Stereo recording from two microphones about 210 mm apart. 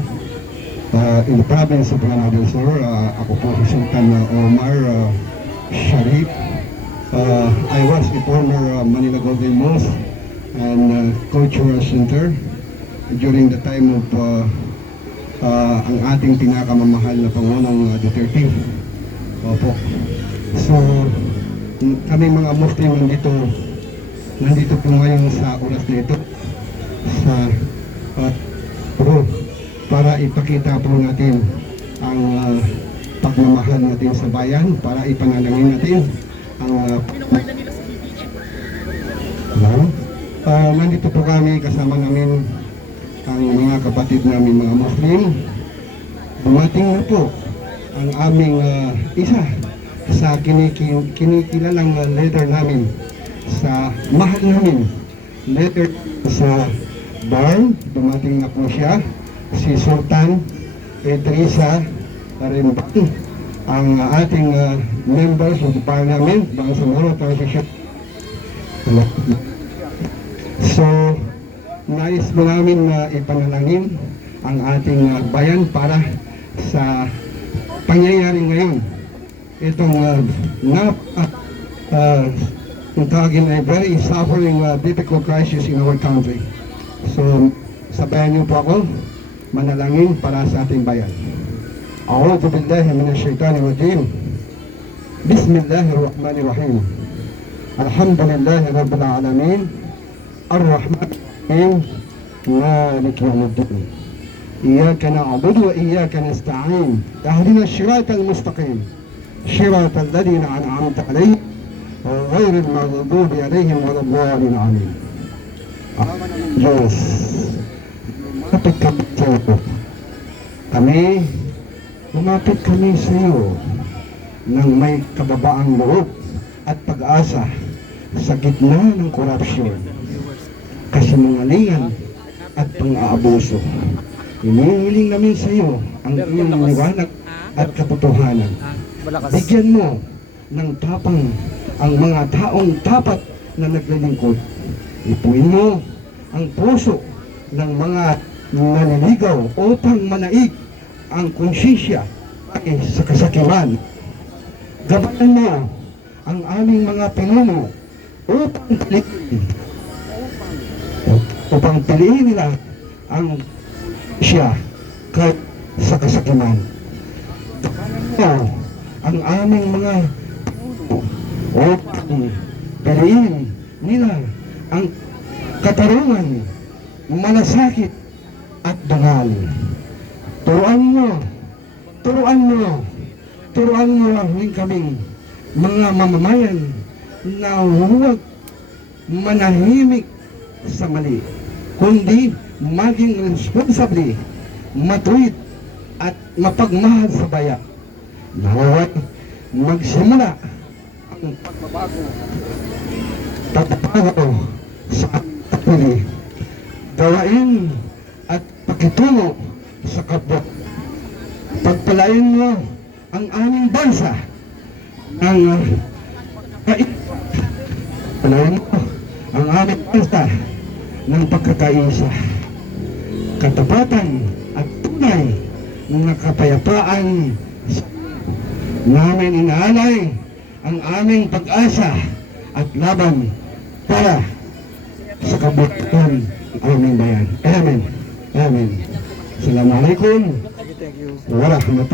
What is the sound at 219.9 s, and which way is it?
A man's voice, 45° left (ahead or behind).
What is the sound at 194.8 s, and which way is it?
A man's voice, 45° left (ahead or behind).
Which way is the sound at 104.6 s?
50° left (ahead or behind).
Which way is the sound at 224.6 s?
45° left (ahead or behind).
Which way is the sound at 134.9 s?
45° left (ahead or behind).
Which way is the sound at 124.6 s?
50° left (ahead or behind).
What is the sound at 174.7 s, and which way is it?
Speech, 45° left (ahead or behind).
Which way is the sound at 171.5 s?
45° left (ahead or behind).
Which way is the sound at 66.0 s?
45° left (ahead or behind).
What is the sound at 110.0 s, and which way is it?
A man's voice, 50° left (ahead or behind).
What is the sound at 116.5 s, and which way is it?
Music, 50° left (ahead or behind).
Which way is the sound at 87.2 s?
45° left (ahead or behind).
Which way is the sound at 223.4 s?
45° left (ahead or behind).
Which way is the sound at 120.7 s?
50° left (ahead or behind).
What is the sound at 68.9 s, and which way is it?
Speech, 45° left (ahead or behind).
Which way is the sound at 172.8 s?
45° left (ahead or behind).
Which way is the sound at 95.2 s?
50° left (ahead or behind).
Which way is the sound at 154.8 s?
45° left (ahead or behind).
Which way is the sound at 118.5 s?
50° left (ahead or behind).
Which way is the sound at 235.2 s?
50° left (ahead or behind).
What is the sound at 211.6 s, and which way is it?
A man's voice, 50° left (ahead or behind).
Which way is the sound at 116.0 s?
50° left (ahead or behind).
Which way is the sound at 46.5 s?
45° left (ahead or behind).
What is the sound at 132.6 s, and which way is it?
Speech, 50° left (ahead or behind).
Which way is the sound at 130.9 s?
50° left (ahead or behind).